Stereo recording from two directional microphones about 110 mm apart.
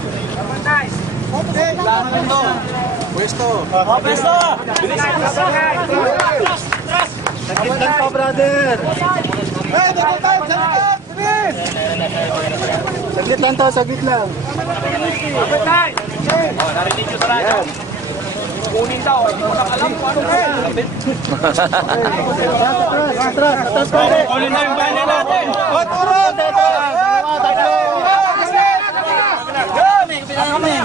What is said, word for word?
Kailangan ito. Pwesto. Oh, pwesto. Sakit pa, brother. Hey, dito tayo. Sakit. Bilis. Saglit lang to, saglit lang. Sakit tayo. Oh, narinig nyo sa radyo. Kunin daw, hindi mo nakalam kung ano kaya. Atras, atras, atras. Kunin na yung bala natin. O, turun. Tatlo. Tatlo.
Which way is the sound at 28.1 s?
35° right (ahead or behind).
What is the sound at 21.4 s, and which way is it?
Speech, 30° right (ahead or behind).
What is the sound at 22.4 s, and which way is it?
Speech, 25° left (ahead or behind).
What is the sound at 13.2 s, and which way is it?
Speech, 35° right (ahead or behind).